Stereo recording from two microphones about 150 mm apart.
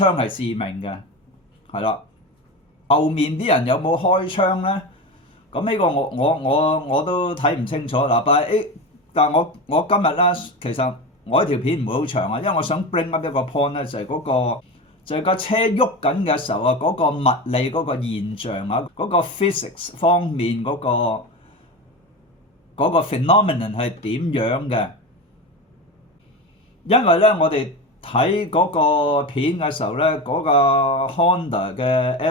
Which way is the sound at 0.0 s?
35° left (ahead or behind).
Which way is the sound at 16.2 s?
35° left (ahead or behind).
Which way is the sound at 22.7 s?
35° left (ahead or behind).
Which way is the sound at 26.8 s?
40° left (ahead or behind).